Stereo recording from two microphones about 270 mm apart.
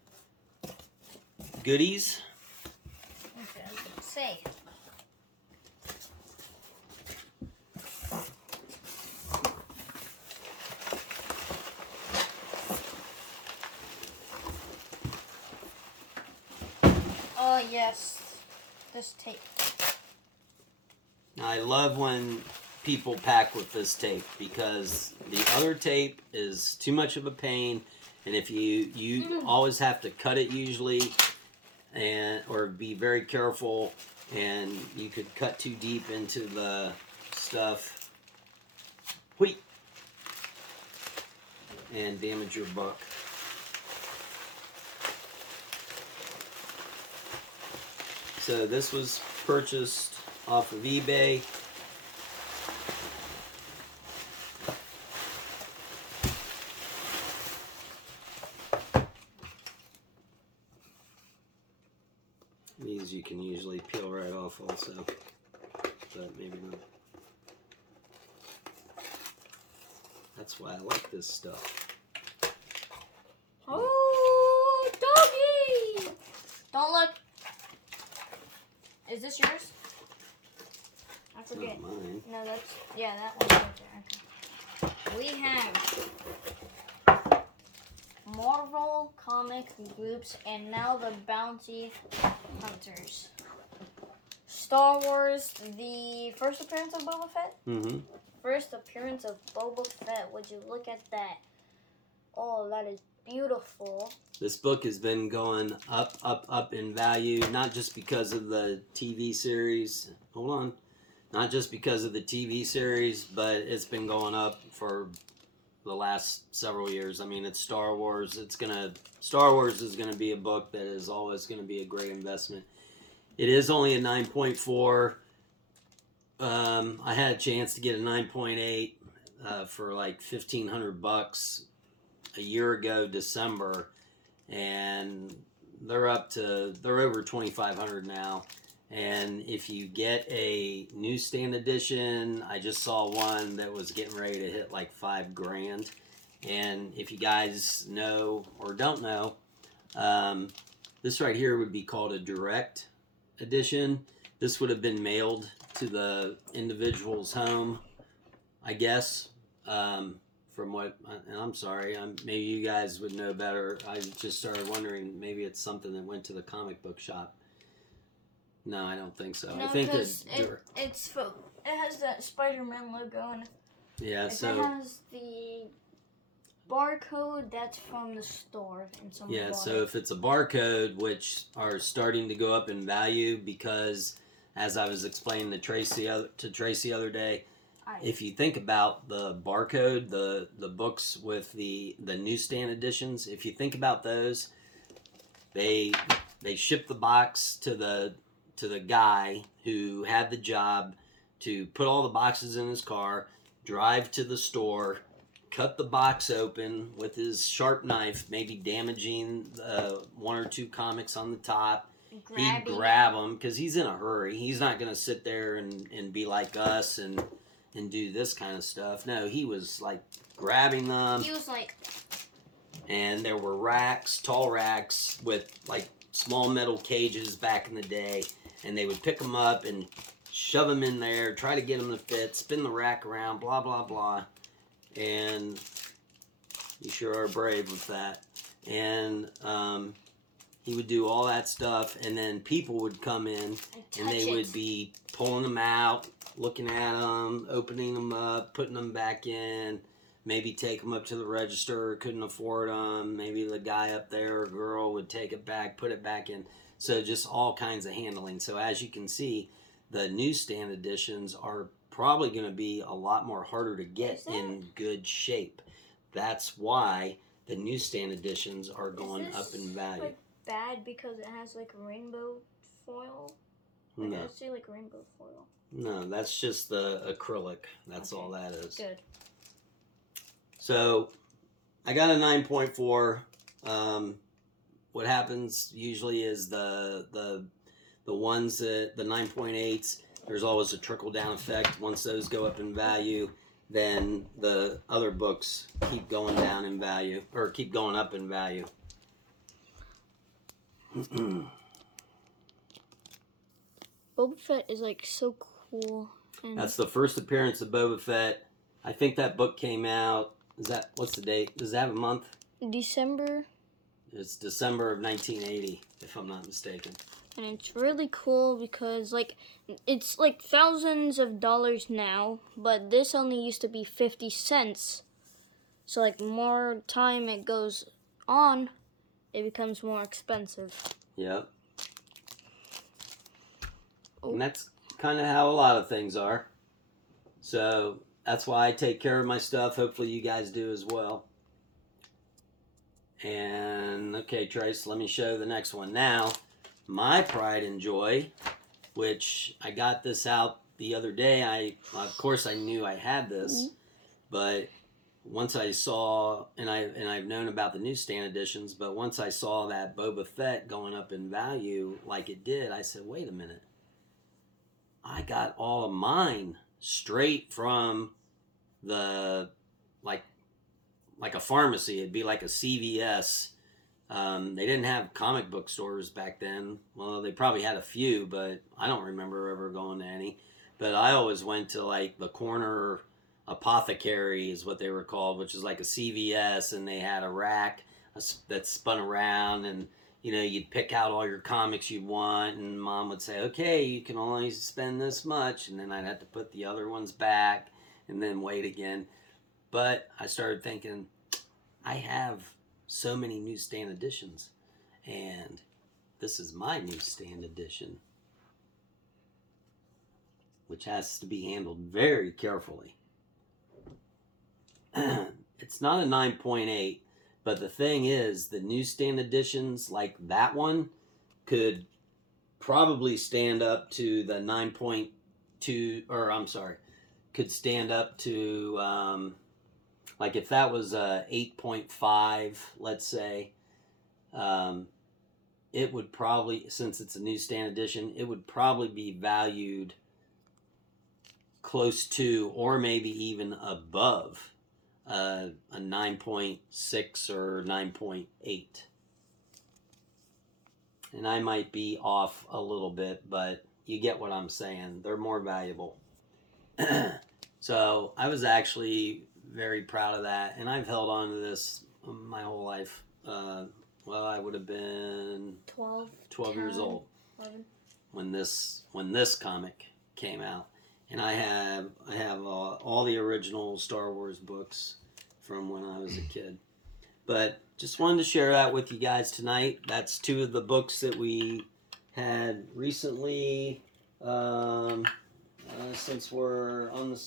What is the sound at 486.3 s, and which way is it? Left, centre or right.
Speech, right.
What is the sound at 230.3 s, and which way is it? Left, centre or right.
Speech, centre.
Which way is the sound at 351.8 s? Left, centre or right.
Centre.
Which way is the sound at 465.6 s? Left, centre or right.
Right.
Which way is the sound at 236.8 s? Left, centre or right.
Centre.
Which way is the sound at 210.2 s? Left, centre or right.
Centre.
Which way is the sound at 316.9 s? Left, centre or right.
Centre.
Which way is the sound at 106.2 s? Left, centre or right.
Centre.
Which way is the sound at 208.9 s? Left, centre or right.
Centre.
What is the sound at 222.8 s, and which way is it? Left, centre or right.
Speech, centre.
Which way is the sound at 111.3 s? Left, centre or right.
Centre.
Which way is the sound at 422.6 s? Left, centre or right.
Right.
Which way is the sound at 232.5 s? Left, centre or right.
Centre.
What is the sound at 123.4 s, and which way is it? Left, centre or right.
Speech, centre.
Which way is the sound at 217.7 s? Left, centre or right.
Centre.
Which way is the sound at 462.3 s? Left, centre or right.
Centre.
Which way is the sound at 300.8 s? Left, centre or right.
Right.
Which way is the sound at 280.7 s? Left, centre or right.
Centre.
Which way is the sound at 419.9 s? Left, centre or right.
Centre.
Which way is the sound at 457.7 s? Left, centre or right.
Centre.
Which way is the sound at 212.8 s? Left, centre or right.
Centre.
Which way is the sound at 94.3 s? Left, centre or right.
Centre.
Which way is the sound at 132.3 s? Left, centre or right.
Centre.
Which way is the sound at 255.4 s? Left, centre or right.
Centre.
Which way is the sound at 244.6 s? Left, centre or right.
Centre.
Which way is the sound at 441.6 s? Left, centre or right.
Centre.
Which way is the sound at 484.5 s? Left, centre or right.
Right.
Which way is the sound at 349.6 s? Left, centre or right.
Centre.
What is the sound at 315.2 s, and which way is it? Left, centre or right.
Speech, centre.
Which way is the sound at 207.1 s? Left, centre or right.
Centre.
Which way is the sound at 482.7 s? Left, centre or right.
Centre.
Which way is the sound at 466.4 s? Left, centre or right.
Right.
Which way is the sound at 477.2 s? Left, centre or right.
Centre.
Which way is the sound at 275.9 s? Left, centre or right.
Centre.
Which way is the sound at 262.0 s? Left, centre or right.
Centre.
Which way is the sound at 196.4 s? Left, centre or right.
Centre.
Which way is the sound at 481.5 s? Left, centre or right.
Centre.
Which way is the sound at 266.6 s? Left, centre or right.
Centre.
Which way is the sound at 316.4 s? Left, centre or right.
Centre.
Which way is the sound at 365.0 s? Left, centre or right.
Centre.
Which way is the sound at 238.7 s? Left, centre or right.
Centre.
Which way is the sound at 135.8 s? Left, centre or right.
Centre.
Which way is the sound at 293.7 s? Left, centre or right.
Centre.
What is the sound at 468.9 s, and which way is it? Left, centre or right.
Speech, centre.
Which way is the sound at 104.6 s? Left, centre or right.
Centre.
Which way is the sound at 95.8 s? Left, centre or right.
Centre.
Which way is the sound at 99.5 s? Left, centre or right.
Centre.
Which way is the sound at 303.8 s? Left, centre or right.
Right.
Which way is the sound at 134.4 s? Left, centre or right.
Centre.